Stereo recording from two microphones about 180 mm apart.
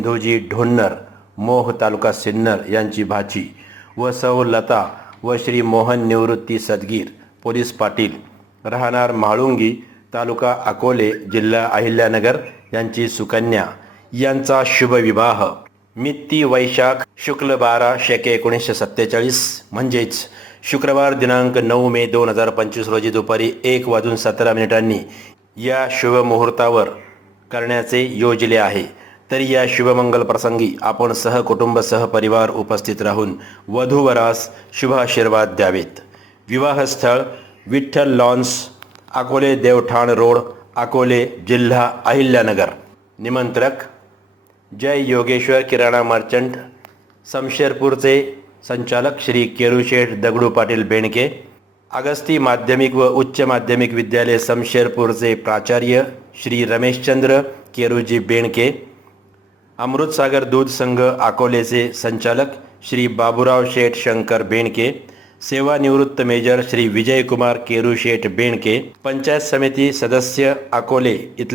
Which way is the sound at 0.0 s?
15° left (ahead or behind).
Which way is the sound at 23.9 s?
5° left (ahead or behind).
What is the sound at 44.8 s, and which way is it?
Speech, 10° left (ahead or behind).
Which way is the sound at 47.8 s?
5° left (ahead or behind).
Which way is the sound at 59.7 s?
Centre (ahead or behind).